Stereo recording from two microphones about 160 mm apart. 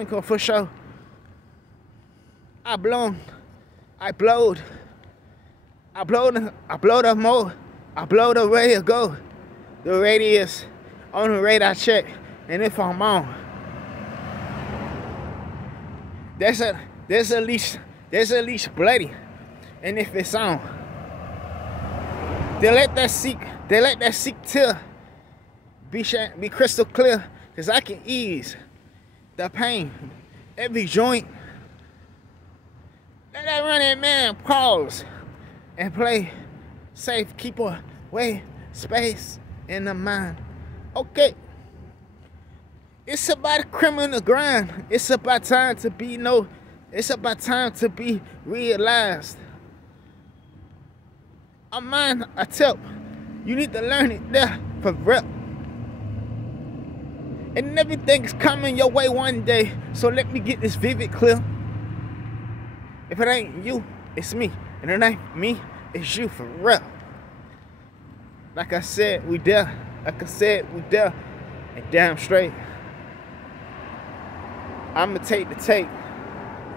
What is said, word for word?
For sure. Upload, upload, upload, upload a mode, upload a ready to go. The radius on the radar check, and if I'm on, there's a there's at least there's at least bloody, and if it's on, they let that seek they let that seek till be be crystal clear, cause I can ease the pain, every joint. Let that running man pause and play safe, keep away space in the mind. Okay, it's about a criminal grind. It's about time to be no. It's about time to be realized. A mind, a tip. You need to learn it there for real. And everything's coming your way one day. So let me get this vivid clear. If it ain't you, it's me. And it ain't me, it's you for real. Like I said, we there. Like I said, we there. And damn straight, I'ma take the take.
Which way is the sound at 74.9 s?
10° left (ahead or behind).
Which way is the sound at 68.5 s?
15° left (ahead or behind).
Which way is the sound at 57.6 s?
10° left (ahead or behind).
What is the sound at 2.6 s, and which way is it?
Speech, 10° left (ahead or behind).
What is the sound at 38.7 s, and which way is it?
Speech, 10° left (ahead or behind).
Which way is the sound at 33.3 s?
10° left (ahead or behind).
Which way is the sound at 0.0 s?
10° left (ahead or behind).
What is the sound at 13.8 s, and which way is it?
Vehicle, 45° left (ahead or behind).